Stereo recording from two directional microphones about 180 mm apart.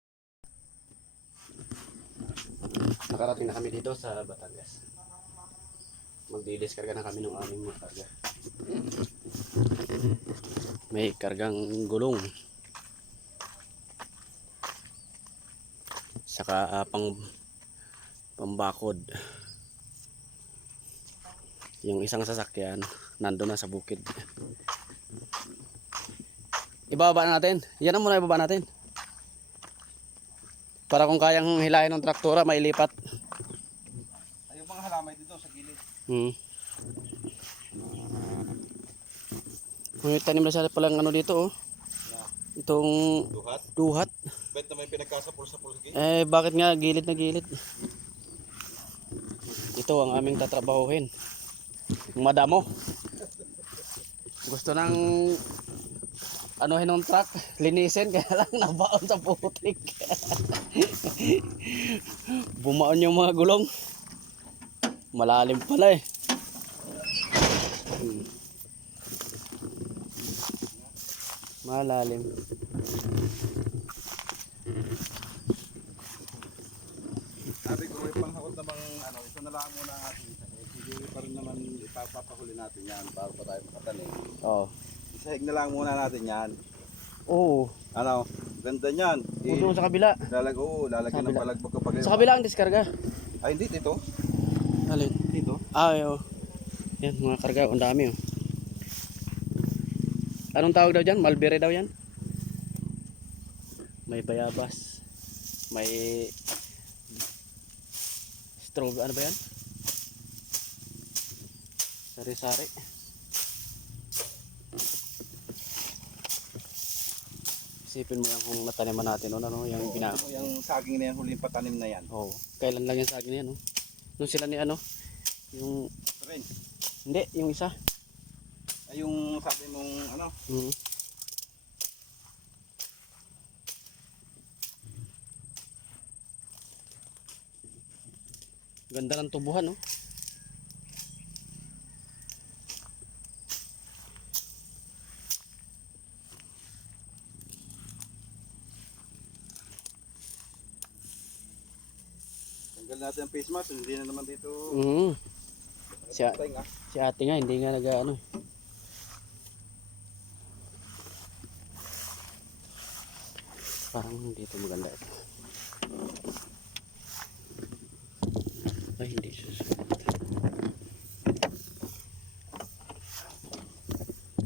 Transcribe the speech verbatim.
Nakarating na kami dito sa Batangas. Magdi-diskarga na kami ng aming mga karga. May kargang gulong. Saka uh, pang pambakod. Yung isang sasakyan nandun na sa bukid. Ibababa na natin. Yan ang muna ibaba natin. Para kung kayang hilahin ng traktora, mailipat. Ay, yung mga halamay dito sa gilid. Hmm. May tanim na siya palang ano dito, oh. Itong duhat. Duhat. Bet na may pinagkasapul-sapul. Eh, bakit nga gilid na gilid? Ito ang aming tatrabahuhin. Madamo. Gusto nang anuhin ng truck, linisin, kaya lang nabaon sa putik. Bumaon yung mga gulong. Malalim pala eh. Hmm. Malalim. Sabi ko may panghakot namang ano, ito na lang muna ang ating isa. Hindi pa rin naman ipapapahuli natin yan bago pa tayo makatanim. Oo. Isahig na lang muna natin yan. Oo. Ano? Ganda niyan. O doon sa kabila. Lalag, oo, lalagyan ng palagbog kapag... Sa kabila ang diskarga. Ay, hindi. Dito. Alin? Dito. Ah, oo. Yan, mga karga. Ang dami, oh. Anong tawag daw dyan? Mulberry daw yan? May bayabas. May... Strawberry. Ano ba yan? Sari-sari. Isipin mo yan kung nataniman natin, no? Ano, yung, oh, yung saging na yan, huling patanim na yan. Oo. Oh, kailan lang yung saging na yan, no? Nung sila ni ano, yung... Rin. Hindi, yung isa. Ay, yung sabi mong ano? Mm-hmm. Ganda ng tubuhan, no? Natin ang face mask, hindi na naman dito. Mm. Si, si ate nga, hindi nga nag-ano. Parang dito maganda ito. Ay, hindi susunod.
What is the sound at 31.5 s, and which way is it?
A man's voice, centre (ahead or behind).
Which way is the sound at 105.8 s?
40° left (ahead or behind).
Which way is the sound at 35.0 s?
Centre (ahead or behind).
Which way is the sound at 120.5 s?
55° right (ahead or behind).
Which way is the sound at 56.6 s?
60° right (ahead or behind).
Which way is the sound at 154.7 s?
30° left (ahead or behind).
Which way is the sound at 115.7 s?
50° right (ahead or behind).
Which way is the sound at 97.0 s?
40° left (ahead or behind).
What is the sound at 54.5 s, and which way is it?
Speech, 55° right (ahead or behind).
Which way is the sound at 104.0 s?
50° left (ahead or behind).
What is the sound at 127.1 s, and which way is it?
Speech, 35° left (ahead or behind).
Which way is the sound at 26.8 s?
25° right (ahead or behind).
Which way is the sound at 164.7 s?
35° left (ahead or behind).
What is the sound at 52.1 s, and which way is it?
Speech, 50° right (ahead or behind).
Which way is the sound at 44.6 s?
45° right (ahead or behind).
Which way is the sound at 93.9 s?
55° right (ahead or behind).